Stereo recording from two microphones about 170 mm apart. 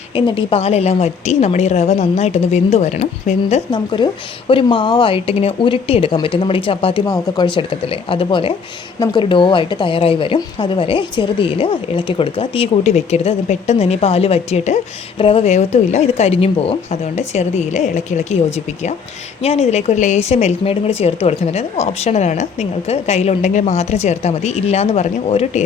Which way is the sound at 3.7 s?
25° left (ahead or behind).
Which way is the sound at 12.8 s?
40° left (ahead or behind).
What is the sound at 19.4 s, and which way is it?
A woman's voice, 40° left (ahead or behind).